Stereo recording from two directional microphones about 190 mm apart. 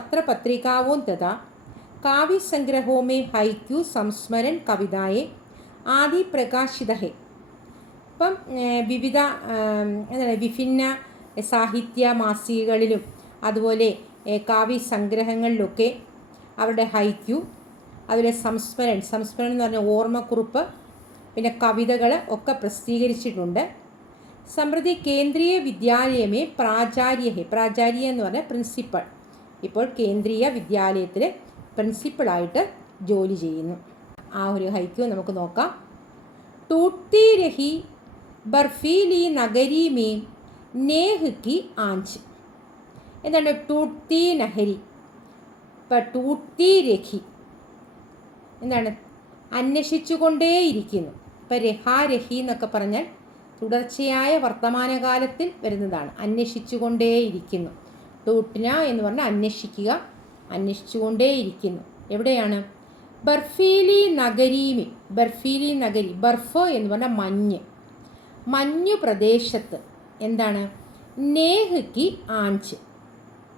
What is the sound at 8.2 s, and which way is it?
A woman's voice, 30° left (ahead or behind).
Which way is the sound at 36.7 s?
25° left (ahead or behind).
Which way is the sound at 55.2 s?
25° left (ahead or behind).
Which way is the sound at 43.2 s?
30° left (ahead or behind).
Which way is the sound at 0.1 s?
30° left (ahead or behind).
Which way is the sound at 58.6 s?
30° left (ahead or behind).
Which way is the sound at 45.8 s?
25° left (ahead or behind).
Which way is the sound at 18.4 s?
30° left (ahead or behind).